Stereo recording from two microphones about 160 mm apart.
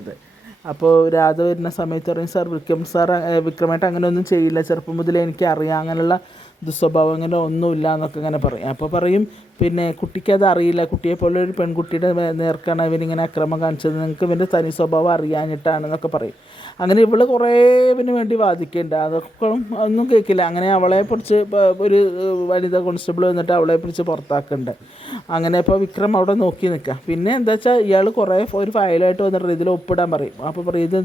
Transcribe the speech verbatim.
അപ്പോൾ രാധ വരുന്ന സമയത്ത് പറയും, സാർ വിക്രം സാർ വിക്രമേട്ട അങ്ങനെ ഒന്നും ചെയ്യില്ല, ചെറുപ്പം മുതലേ എനിക്ക് അറിയാം, അങ്ങനെയുള്ള ദുസ്വഭാവങ്ങളോ ഒന്നുമില്ല എന്നൊക്കെ ഇങ്ങനെ പറയും. അപ്പോൾ പറയും പിന്നെ കുട്ടിക്കത് അറിയില്ല, കുട്ടിയെ പോലെ ഒരു പെൺകുട്ടിയുടെ നേർക്കാണ് ഇവനിങ്ങനെ അക്രമം കാണിച്ചത്, നിങ്ങൾക്ക് ഇവൻ്റെ തനി സ്വഭാവം അറിയാഞ്ഞിട്ടാണെന്നൊക്കെ പറയും. അങ്ങനെ ഇവൾ കുറേ ഇവന് വേണ്ടി വാദിക്കേണ്ട, അതൊക്കെ ഒന്നും കേൾക്കില്ല. അങ്ങനെ അവളെ പിടിച്ച് ഒരു വനിതാ കോൺസ്റ്റബിൾ വന്നിട്ട് അവളെ പിടിച്ച് പുറത്താക്കുന്നുണ്ട്. അങ്ങനെ ഇപ്പോൾ വിക്രം അവിടെ നോക്കി നിൽക്കുക. പിന്നെ എന്താ വെച്ചാൽ ഇയാൾ കുറേ ഒരു ഫയലായിട്ട് വന്നിട്ട് ഇതിൽ ഒപ്പിടാൻ പറയും. അപ്പോൾ പറയും ഇത്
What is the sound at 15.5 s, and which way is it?
Speech, 35° left (ahead or behind).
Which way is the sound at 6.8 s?
35° left (ahead or behind).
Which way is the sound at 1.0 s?
20° left (ahead or behind).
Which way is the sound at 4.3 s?
20° left (ahead or behind).